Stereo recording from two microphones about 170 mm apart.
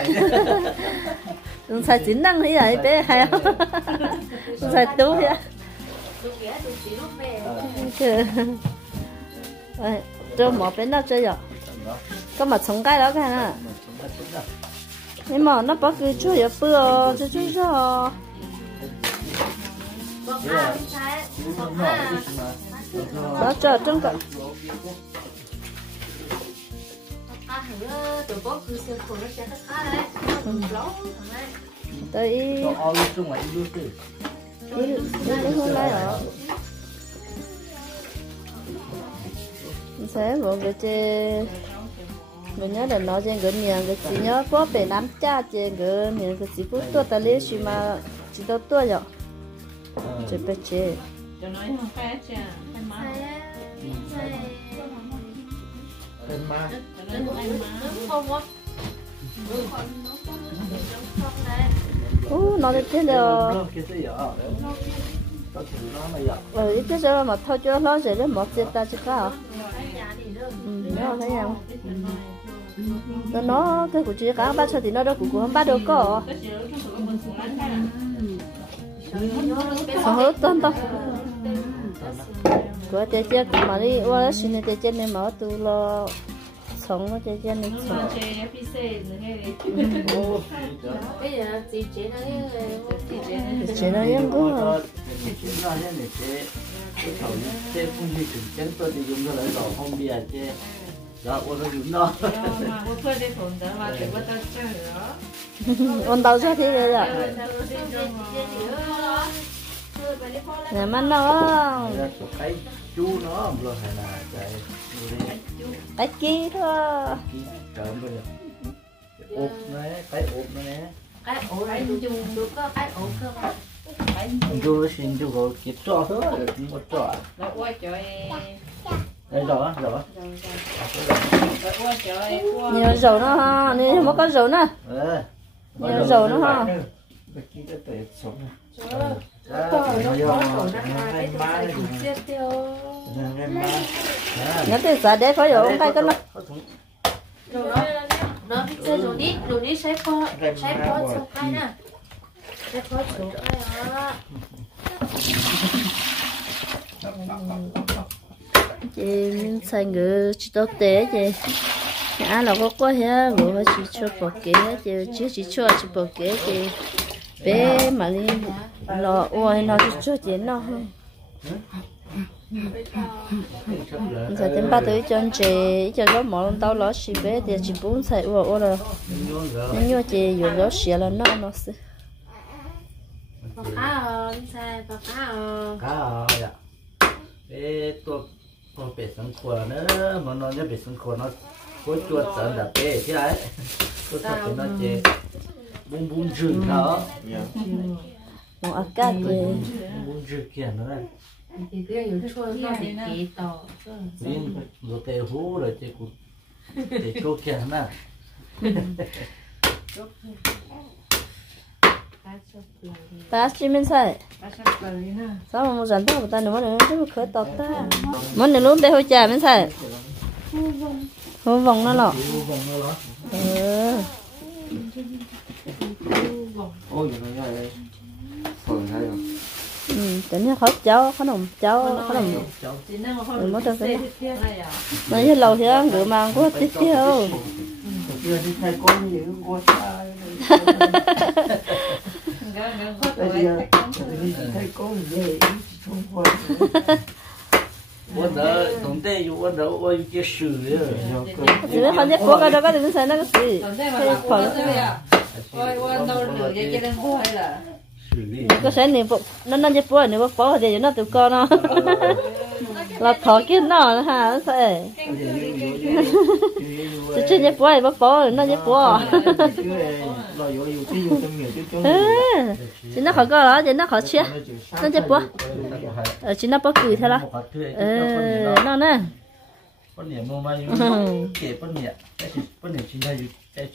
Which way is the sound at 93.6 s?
20° right (ahead or behind).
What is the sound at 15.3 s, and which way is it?
Speech, 15° right (ahead or behind).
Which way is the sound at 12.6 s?
15° right (ahead or behind).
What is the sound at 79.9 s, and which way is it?
Speech, 15° right (ahead or behind).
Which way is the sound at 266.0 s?
10° right (ahead or behind).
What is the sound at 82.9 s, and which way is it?
Speech, 15° right (ahead or behind).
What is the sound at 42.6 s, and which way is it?
Speech, 20° right (ahead or behind).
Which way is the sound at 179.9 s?
Centre (ahead or behind).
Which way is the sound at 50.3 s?
15° right (ahead or behind).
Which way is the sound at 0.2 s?
20° right (ahead or behind).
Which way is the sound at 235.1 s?
10° right (ahead or behind).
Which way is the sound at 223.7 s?
15° right (ahead or behind).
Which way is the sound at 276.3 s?
10° right (ahead or behind).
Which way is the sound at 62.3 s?
15° right (ahead or behind).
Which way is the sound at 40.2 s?
15° right (ahead or behind).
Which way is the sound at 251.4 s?
10° right (ahead or behind).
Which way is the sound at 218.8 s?
5° right (ahead or behind).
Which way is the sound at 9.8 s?
15° right (ahead or behind).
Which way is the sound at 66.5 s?
15° right (ahead or behind).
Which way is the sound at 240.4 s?
5° right (ahead or behind).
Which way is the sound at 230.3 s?
15° right (ahead or behind).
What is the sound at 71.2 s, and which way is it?
Speech, 15° right (ahead or behind).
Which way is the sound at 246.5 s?
10° right (ahead or behind).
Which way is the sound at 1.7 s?
15° right (ahead or behind).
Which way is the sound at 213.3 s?
10° right (ahead or behind).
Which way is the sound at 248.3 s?
20° right (ahead or behind).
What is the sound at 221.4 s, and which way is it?
Speech, 10° right (ahead or behind).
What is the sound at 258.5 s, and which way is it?
Speech, 10° right (ahead or behind).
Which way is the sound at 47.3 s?
15° right (ahead or behind).